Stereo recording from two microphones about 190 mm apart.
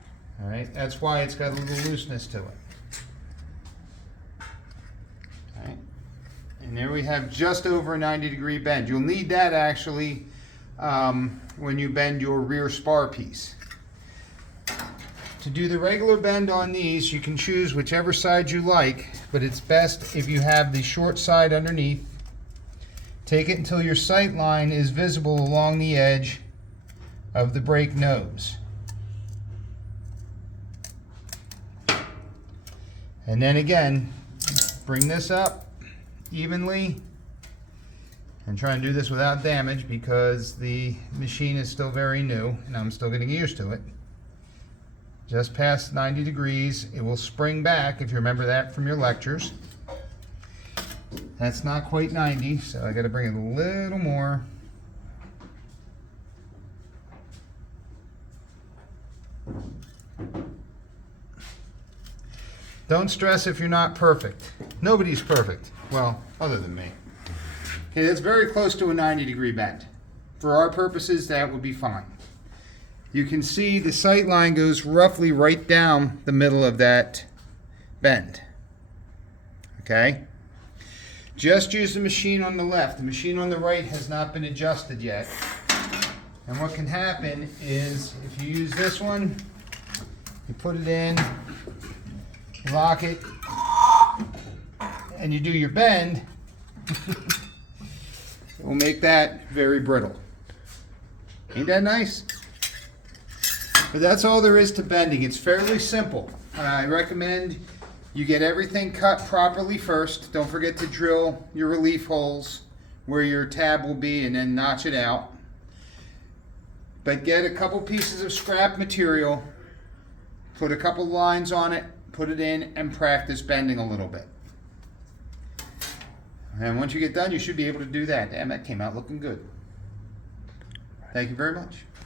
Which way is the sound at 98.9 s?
35° right (ahead or behind).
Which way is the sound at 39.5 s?
40° right (ahead or behind).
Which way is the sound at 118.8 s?
35° right (ahead or behind).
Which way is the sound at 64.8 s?
50° right (ahead or behind).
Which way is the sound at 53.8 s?
50° right (ahead or behind).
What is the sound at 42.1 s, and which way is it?
Speech, 50° right (ahead or behind).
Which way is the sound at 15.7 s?
35° right (ahead or behind).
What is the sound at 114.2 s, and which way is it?
Speech, 25° right (ahead or behind).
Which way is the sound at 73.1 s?
30° right (ahead or behind).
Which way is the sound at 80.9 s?
75° right (ahead or behind).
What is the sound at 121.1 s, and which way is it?
Speech, 25° right (ahead or behind).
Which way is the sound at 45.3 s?
50° right (ahead or behind).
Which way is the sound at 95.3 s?
35° right (ahead or behind).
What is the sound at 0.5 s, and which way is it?
Speech, 35° right (ahead or behind).